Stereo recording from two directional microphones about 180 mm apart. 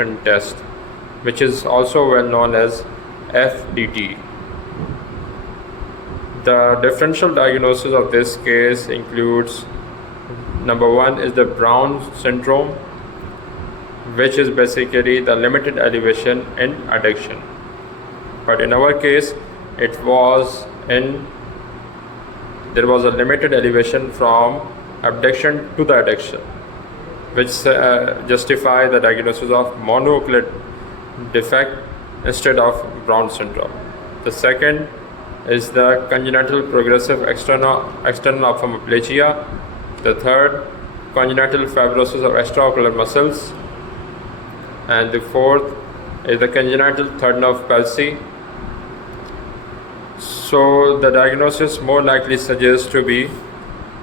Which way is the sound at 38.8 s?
90° left.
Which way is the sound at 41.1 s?
70° left (ahead or behind).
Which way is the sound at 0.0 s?
80° left.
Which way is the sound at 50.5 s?
75° left (ahead or behind).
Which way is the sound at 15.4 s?
80° left.